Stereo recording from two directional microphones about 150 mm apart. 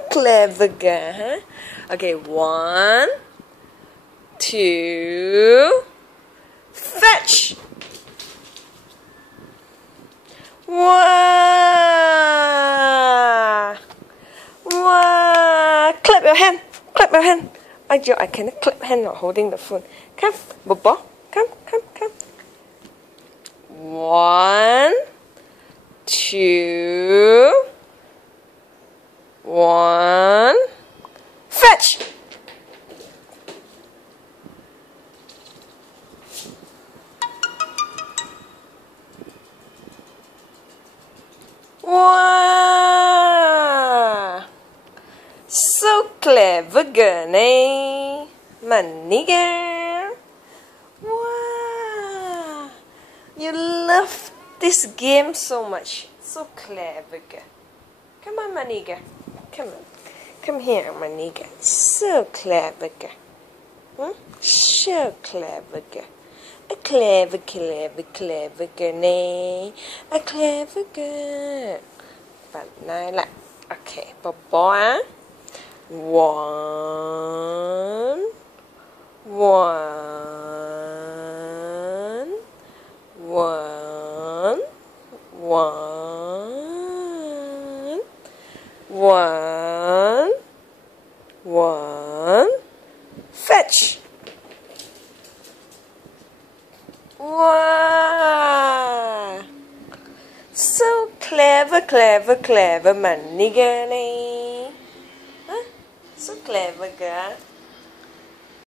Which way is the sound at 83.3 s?
5° left (ahead or behind).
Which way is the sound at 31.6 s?
10° left (ahead or behind).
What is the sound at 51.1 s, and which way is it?
Baby cry, 10° right (ahead or behind).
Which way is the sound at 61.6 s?
20° left (ahead or behind).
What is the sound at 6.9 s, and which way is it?
Speech, 10° left (ahead or behind).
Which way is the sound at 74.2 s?
Centre (ahead or behind).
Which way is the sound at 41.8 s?
5° right (ahead or behind).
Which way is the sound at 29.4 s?
Centre (ahead or behind).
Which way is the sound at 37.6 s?
50° left (ahead or behind).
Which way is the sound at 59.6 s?
10° left (ahead or behind).